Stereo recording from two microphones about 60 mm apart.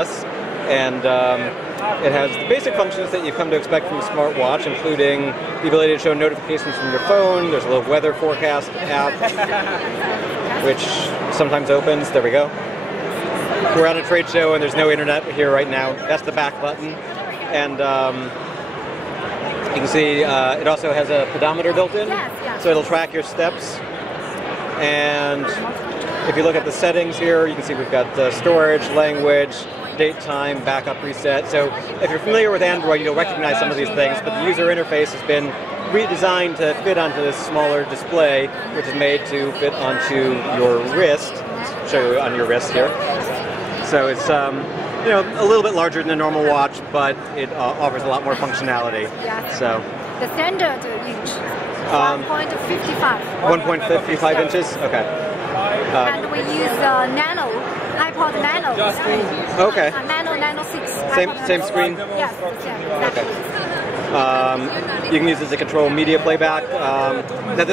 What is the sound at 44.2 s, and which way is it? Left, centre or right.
Speech, centre.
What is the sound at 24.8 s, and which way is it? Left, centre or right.
Speech, centre.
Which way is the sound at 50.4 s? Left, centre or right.
Left.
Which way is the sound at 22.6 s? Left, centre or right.
Centre.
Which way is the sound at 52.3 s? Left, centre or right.
Left.